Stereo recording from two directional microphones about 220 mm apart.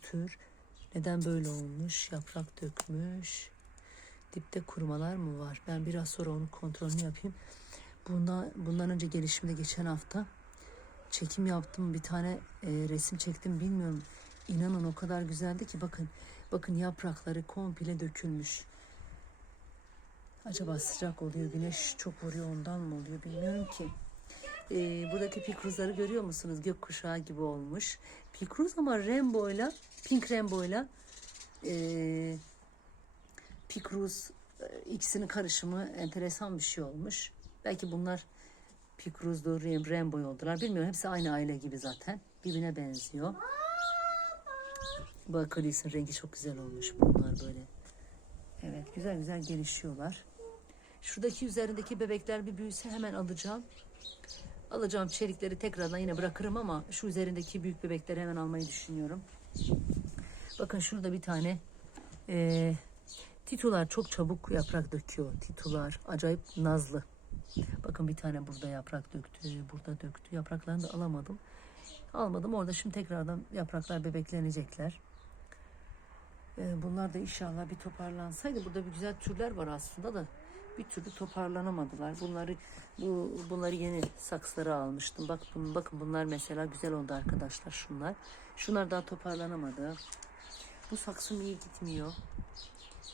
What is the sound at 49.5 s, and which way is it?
Speech, 10° right (ahead or behind).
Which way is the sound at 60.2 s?
10° right (ahead or behind).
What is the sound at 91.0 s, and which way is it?
Speech, 10° right (ahead or behind).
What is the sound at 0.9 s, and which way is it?
Speech, 20° left (ahead or behind).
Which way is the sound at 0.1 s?
10° left (ahead or behind).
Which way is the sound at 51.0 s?
Centre (ahead or behind).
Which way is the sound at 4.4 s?
20° left (ahead or behind).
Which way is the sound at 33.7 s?
15° left (ahead or behind).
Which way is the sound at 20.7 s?
20° left (ahead or behind).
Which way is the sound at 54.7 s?
Centre (ahead or behind).